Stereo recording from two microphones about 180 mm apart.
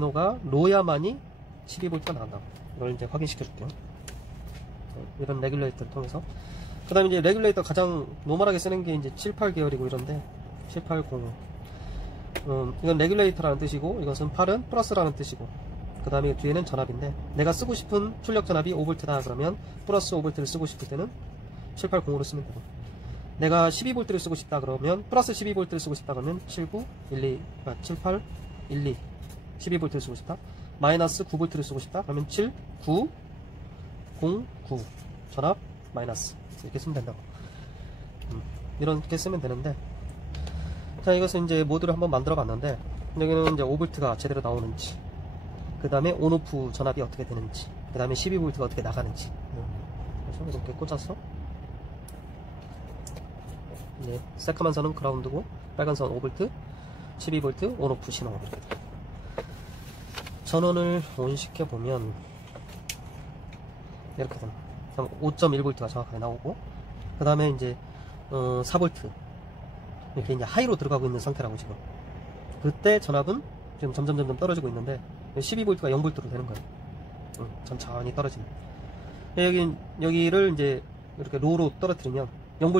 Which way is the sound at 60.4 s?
25° right (ahead or behind).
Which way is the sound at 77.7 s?
30° right (ahead or behind).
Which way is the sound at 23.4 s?
25° right (ahead or behind).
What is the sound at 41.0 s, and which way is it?
Speech, 25° right (ahead or behind).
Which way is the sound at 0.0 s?
25° right (ahead or behind).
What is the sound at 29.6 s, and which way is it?
Speech, 30° right (ahead or behind).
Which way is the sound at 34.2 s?
30° right (ahead or behind).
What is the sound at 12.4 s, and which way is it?
A man's voice, 25° right (ahead or behind).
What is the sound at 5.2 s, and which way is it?
A man's voice, 25° right (ahead or behind).